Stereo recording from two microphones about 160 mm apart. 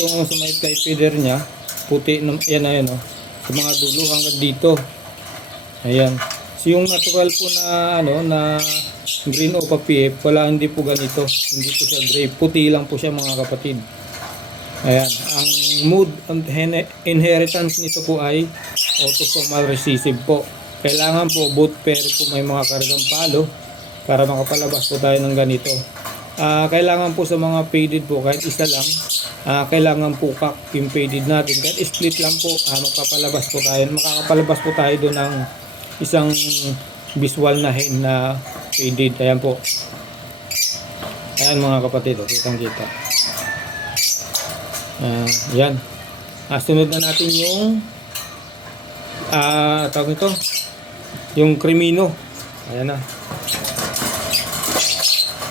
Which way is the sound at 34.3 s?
40° right (ahead or behind).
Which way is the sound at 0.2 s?
45° right (ahead or behind).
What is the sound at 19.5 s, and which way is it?
Speech, 45° right (ahead or behind).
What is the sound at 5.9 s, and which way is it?
Speech, 45° right (ahead or behind).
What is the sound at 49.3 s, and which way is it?
Speech, 40° right (ahead or behind).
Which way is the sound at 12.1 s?
45° right (ahead or behind).